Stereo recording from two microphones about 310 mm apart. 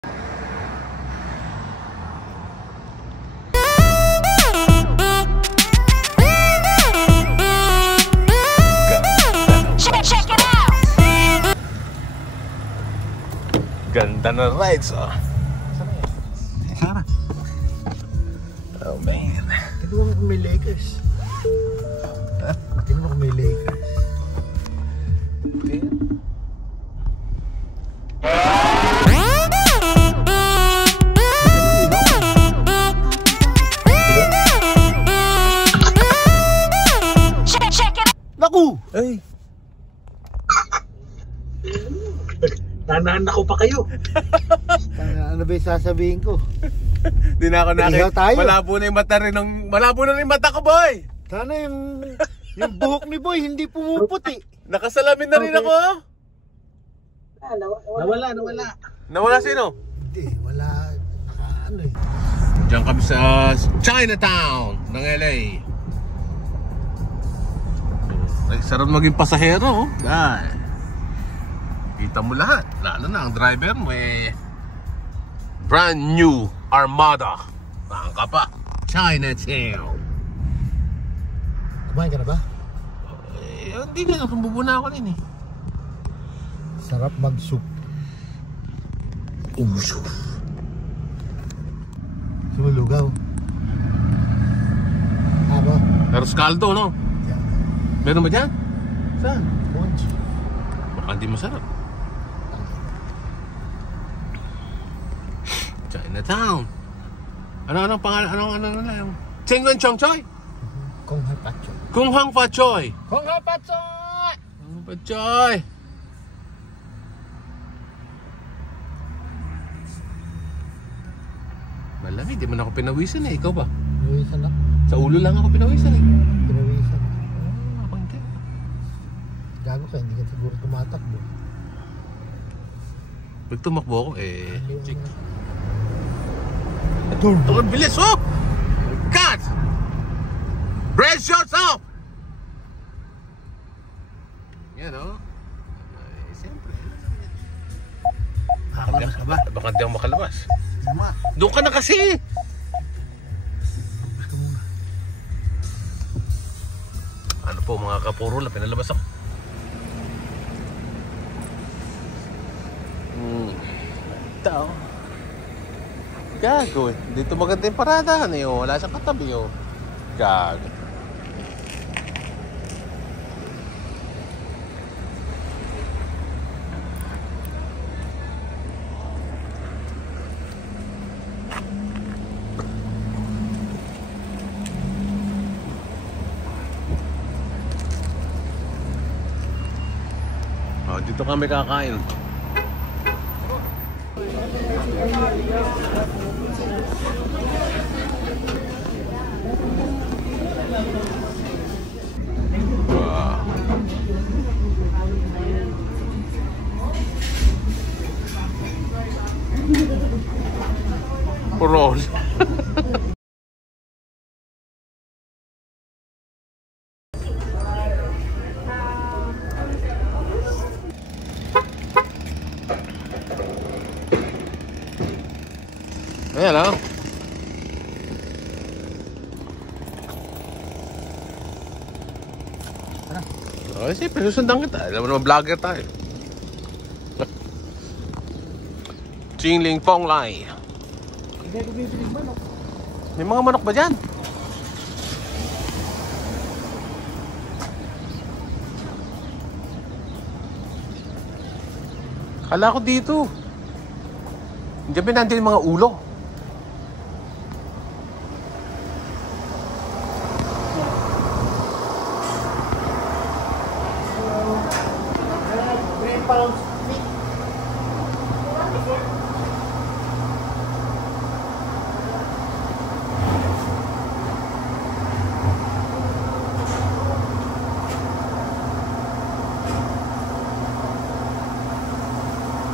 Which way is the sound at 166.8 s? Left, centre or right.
Left.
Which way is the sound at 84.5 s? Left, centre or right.
Centre.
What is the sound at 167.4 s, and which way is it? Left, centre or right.
Speech, centre.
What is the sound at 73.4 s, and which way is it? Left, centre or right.
Speech, centre.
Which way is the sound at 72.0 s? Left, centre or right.
Centre.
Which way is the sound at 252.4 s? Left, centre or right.
Centre.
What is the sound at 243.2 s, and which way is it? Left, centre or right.
Speech, centre.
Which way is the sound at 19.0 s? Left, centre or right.
Centre.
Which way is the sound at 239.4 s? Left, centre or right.
Centre.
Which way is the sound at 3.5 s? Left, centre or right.
Centre.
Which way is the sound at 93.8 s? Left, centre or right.
Right.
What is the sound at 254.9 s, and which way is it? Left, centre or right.
A man's voice, centre.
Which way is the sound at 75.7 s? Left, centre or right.
Centre.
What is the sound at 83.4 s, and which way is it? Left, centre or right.
Vehicle, centre.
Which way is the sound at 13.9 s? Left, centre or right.
Centre.